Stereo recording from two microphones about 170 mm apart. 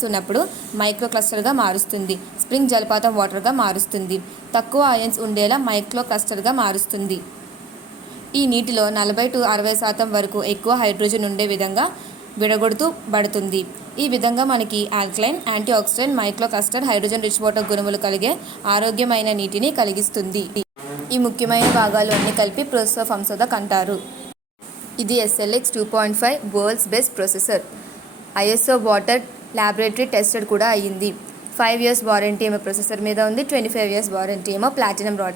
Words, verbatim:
ఉన్నప్పుడు మైక్రో క్లస్టర్గా మారుస్తుంది. స్ప్రింగ్ జలపాతం వాటర్గా మారుస్తుంది. తక్కువ అయన్స్ ఉండేలా మైక్రో క్లస్టర్గా మారుస్తుంది. ఈ నీటిలో నలభై టు అరవై శాతం వరకు ఎక్కువ హైడ్రోజన్ ఉండే విధంగా విడగొడుతూ పడుతుంది. ఈ విధంగా మనకి alkaline, anti oxidant, micro cluster, hydrogen rich water గుణములు కలిగే ఆరోగ్యమైన నీటిని కలిగిస్తుంది. ఈ ముఖ్యమైన భాగాలు అన్నీ కలిపి ప్రాసెస్ ఆఫ్ అంశోదక్ అంటారు. ఇది ఎస్ఎల్ఎక్స్ two point five world's best processor. ISO water laboratory tested కూడా అయ్యింది. ఫైవ్ ఇయర్స్ వారంటీ ఏమో ప్రొసెసర్ మీద ఉంది. ట్వంటీ ఫైవ్ ఇయర్స్ వారంటీ ఏమో ప్లాటినం రాడ్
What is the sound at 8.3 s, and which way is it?
A woman's voice, 25° right (ahead or behind).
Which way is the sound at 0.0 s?
25° right (ahead or behind).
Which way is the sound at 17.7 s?
25° right (ahead or behind).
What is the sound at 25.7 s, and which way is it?
Speech, 10° right (ahead or behind).